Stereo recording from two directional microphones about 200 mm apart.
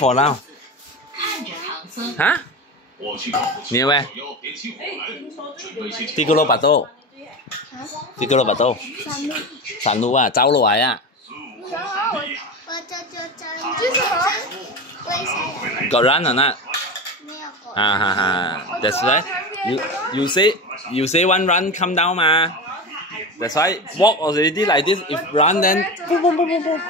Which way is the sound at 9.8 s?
35° left (ahead or behind).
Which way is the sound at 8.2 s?
35° left (ahead or behind).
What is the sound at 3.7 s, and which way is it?
Speech, 20° left (ahead or behind).